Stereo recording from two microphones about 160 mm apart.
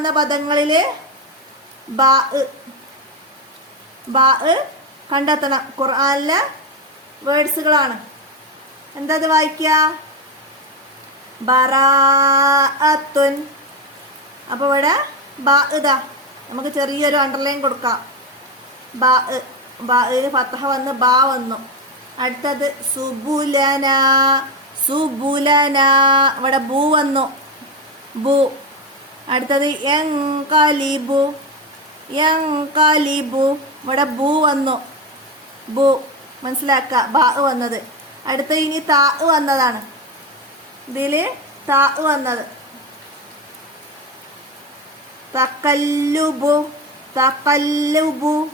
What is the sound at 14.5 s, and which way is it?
Female singing, 25° right (ahead or behind).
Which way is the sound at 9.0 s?
20° right (ahead or behind).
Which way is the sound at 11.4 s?
20° right (ahead or behind).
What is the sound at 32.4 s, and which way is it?
Speech, 30° right (ahead or behind).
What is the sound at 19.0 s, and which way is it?
A woman's voice, 20° right (ahead or behind).